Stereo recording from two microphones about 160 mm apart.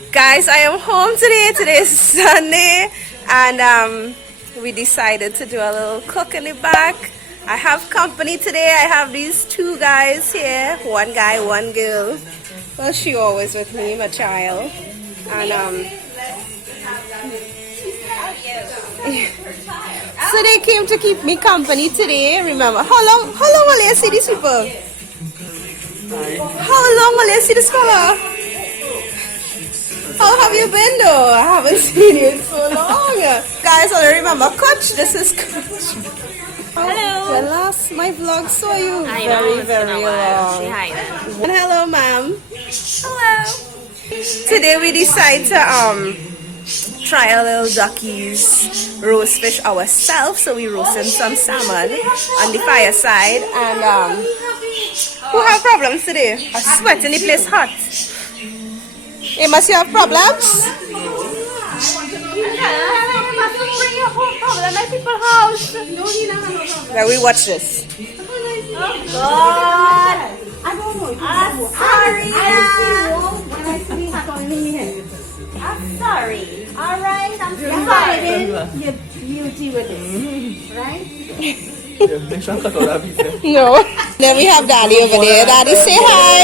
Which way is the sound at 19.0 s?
25° right (ahead or behind).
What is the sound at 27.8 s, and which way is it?
A woman's voice, 30° right (ahead or behind).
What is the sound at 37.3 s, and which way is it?
A woman's voice, 35° right (ahead or behind).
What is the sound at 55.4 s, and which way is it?
A woman's voice, 5° left (ahead or behind).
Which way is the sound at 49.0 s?
15° right (ahead or behind).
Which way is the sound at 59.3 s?
20° left (ahead or behind).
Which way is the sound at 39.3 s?
30° right (ahead or behind).